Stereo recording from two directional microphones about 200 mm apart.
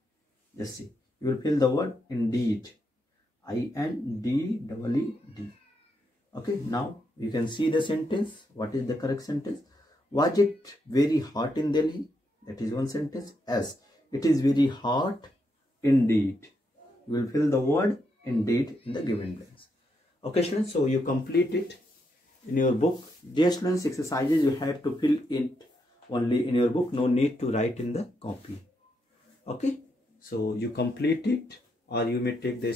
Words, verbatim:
Just see, you will fill the word indeed, I N D E E D. Okay, now you can see the sentence. What is the correct sentence? Was it very hot in Delhi? That is one sentence. Yes, it is very hot indeed. You will fill the word indeed in the given blanks. Okay students, so you complete it in your book. Dear students, exercises you have to fill it only in your book, no need to write in the copy. Okay, so you complete it, or you may take this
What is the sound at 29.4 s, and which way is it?
Speech, 35° left (ahead or behind).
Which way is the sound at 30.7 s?
55° left (ahead or behind).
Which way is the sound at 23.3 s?
20° left (ahead or behind).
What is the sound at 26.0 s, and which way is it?
Speech, 25° left (ahead or behind).